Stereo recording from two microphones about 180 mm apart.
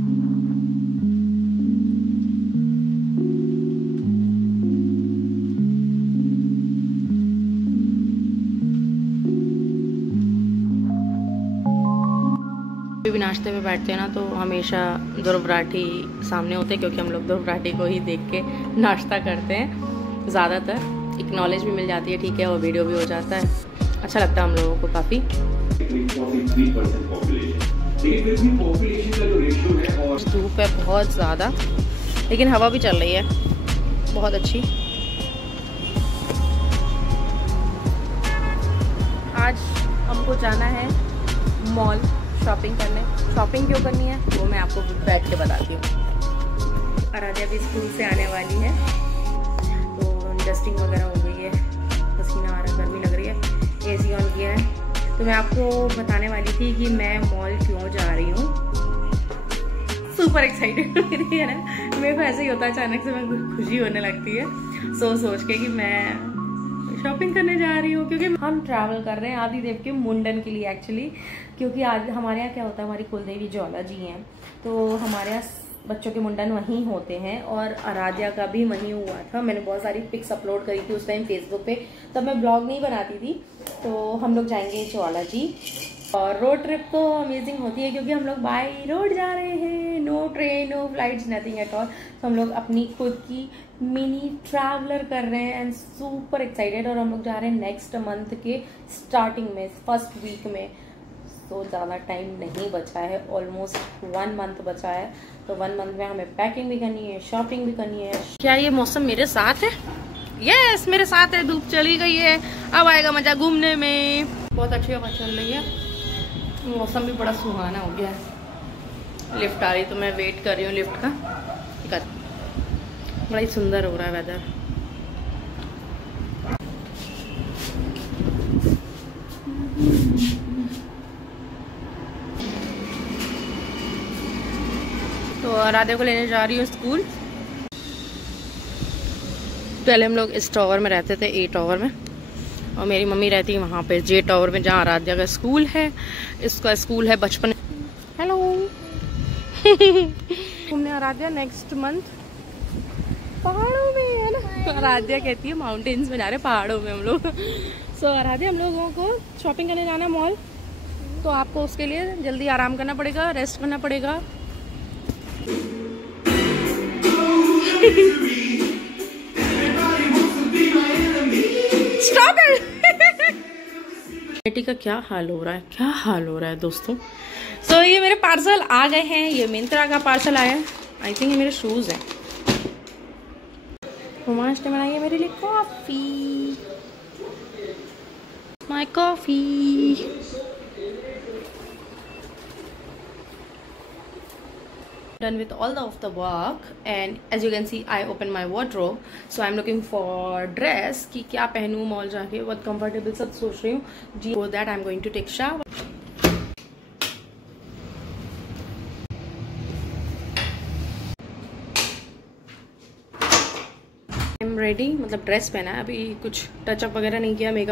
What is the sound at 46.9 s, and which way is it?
Music, centre (ahead or behind).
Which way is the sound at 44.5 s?
15° right (ahead or behind).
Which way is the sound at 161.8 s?
5° right (ahead or behind).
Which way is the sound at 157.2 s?
15° right (ahead or behind).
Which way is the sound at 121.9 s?
10° right (ahead or behind).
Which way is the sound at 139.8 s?
20° right (ahead or behind).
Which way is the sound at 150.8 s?
15° right (ahead or behind).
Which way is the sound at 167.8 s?
5° right (ahead or behind).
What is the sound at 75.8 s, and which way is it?
A woman's voice, 10° right (ahead or behind).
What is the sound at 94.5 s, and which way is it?
A woman's voice, 10° right (ahead or behind).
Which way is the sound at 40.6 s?
15° right (ahead or behind).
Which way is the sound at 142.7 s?
5° right (ahead or behind).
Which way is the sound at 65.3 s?
5° right (ahead or behind).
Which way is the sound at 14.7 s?
Centre (ahead or behind).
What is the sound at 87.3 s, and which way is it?
A woman's voice, 10° right (ahead or behind).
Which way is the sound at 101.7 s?
10° right (ahead or behind).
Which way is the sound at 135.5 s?
10° right (ahead or behind).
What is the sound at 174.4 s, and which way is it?
A woman's voice, 5° right (ahead or behind).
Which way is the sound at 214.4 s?
15° right (ahead or behind).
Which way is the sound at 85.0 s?
5° right (ahead or behind).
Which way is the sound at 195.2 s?
Centre (ahead or behind).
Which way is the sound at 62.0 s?
5° right (ahead or behind).